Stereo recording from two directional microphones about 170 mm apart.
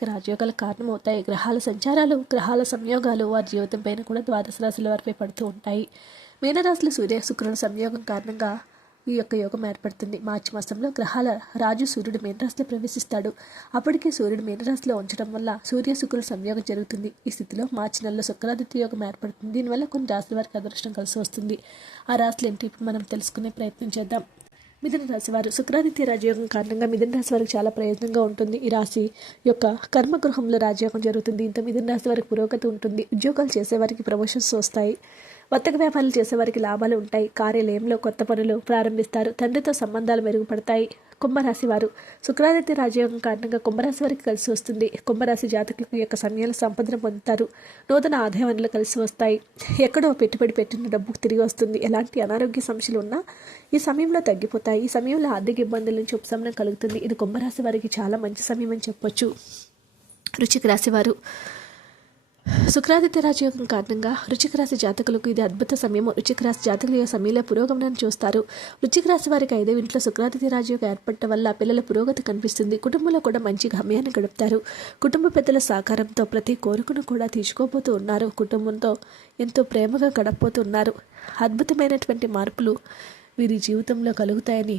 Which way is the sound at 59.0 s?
35° right (ahead or behind).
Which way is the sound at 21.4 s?
30° right (ahead or behind).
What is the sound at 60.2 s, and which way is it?
A woman's voice, 55° right (ahead or behind).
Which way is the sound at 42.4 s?
15° right (ahead or behind).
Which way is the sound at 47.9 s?
5° right (ahead or behind).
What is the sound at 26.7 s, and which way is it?
A woman's voice, 10° right (ahead or behind).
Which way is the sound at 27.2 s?
5° right (ahead or behind).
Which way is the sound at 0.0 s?
25° right (ahead or behind).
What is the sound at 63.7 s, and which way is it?
A woman's voice, 30° right (ahead or behind).